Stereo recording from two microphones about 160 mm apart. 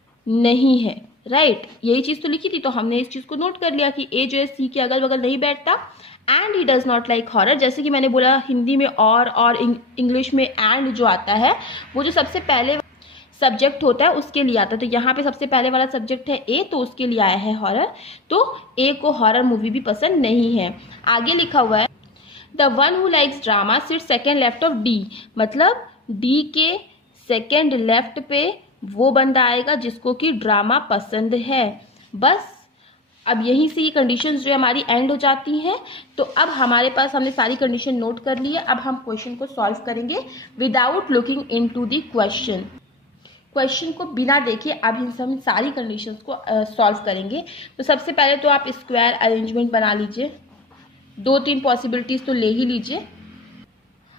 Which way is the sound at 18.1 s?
40° left (ahead or behind).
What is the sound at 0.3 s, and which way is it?
A woman's voice, 35° left (ahead or behind).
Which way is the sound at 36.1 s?
35° left (ahead or behind).